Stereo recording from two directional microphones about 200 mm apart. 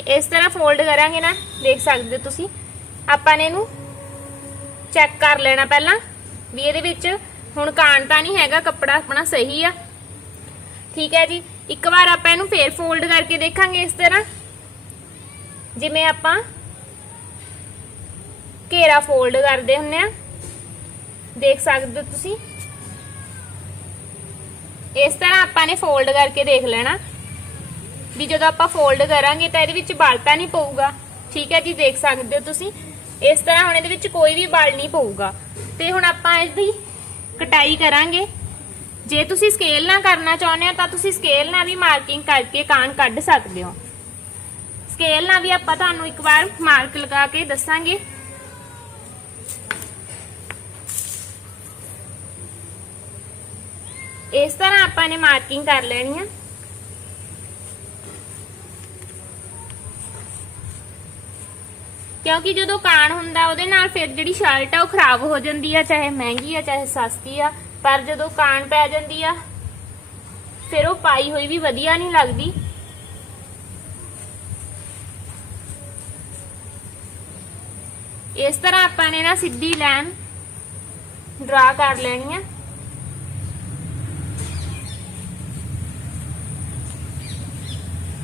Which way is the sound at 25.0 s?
Centre (ahead or behind).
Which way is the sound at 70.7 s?
5° left (ahead or behind).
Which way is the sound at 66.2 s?
Centre (ahead or behind).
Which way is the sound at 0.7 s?
10° right (ahead or behind).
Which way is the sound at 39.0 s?
5° left (ahead or behind).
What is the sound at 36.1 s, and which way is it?
A woman's voice, 15° right (ahead or behind).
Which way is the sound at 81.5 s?
10° left (ahead or behind).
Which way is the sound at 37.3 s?
35° right (ahead or behind).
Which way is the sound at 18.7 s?
Centre (ahead or behind).